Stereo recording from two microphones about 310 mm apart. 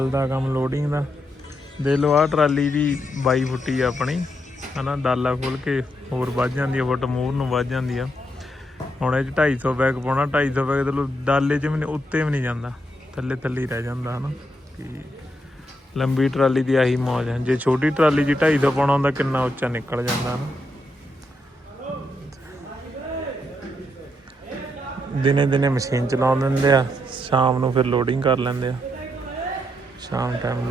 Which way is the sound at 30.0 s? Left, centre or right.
Centre.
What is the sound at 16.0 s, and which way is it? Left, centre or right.
Speech, centre.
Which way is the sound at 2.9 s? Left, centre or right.
Left.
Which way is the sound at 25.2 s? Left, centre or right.
Centre.